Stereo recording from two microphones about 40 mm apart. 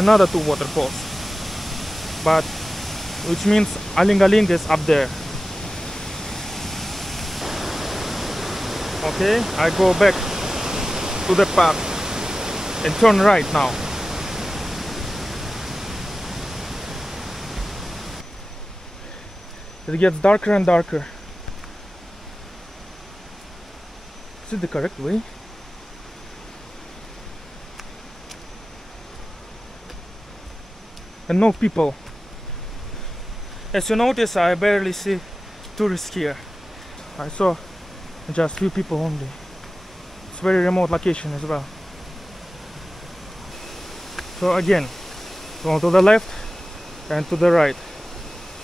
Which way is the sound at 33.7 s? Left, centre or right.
Centre.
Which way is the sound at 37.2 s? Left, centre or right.
Centre.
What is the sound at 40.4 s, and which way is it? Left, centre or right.
Speech, left.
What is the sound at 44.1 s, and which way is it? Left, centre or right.
Speech, centre.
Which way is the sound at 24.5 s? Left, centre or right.
Centre.